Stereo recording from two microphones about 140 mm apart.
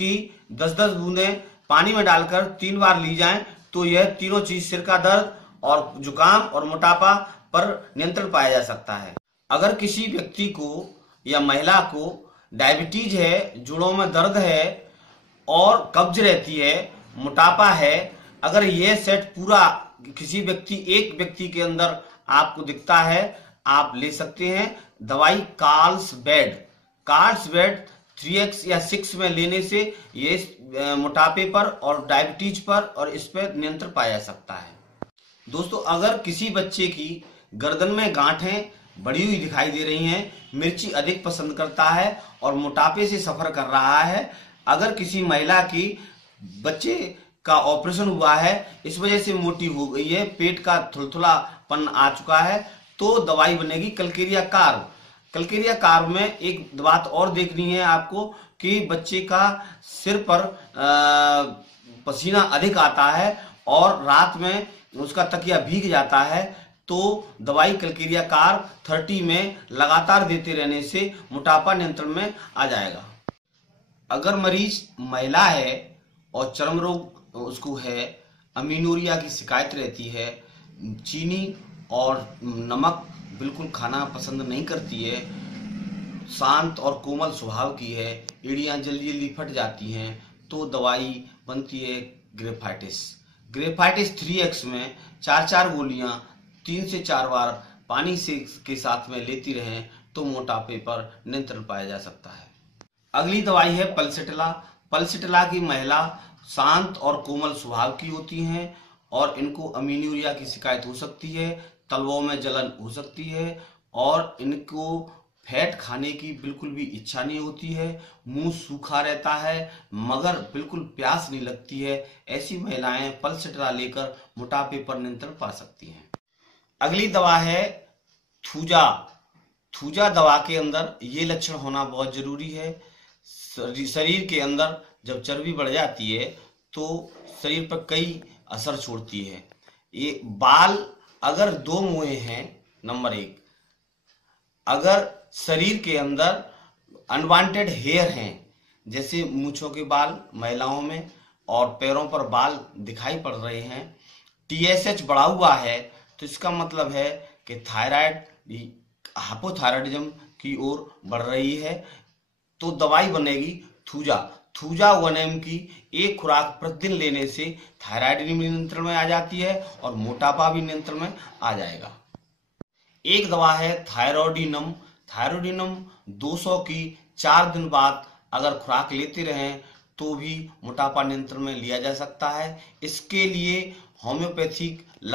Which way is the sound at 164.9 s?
50° left (ahead or behind).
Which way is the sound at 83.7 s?
40° left (ahead or behind).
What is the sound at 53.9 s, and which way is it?
Speech, 45° left (ahead or behind).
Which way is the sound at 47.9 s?
45° left (ahead or behind).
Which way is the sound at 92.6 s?
40° left (ahead or behind).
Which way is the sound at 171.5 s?
50° left (ahead or behind).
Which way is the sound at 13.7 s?
45° left (ahead or behind).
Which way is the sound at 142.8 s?
50° left (ahead or behind).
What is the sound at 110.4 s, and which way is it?
Speech, 50° left (ahead or behind).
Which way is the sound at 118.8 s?
50° left (ahead or behind).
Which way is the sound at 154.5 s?
45° left (ahead or behind).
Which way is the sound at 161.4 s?
45° left (ahead or behind).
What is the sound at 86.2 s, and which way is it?
Speech, 40° left (ahead or behind).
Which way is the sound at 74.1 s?
40° left (ahead or behind).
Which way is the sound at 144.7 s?
50° left (ahead or behind).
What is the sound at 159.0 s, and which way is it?
Speech, 50° left (ahead or behind).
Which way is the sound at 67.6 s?
45° left (ahead or behind).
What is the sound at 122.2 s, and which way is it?
Speech, 45° left (ahead or behind).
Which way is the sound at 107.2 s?
45° left (ahead or behind).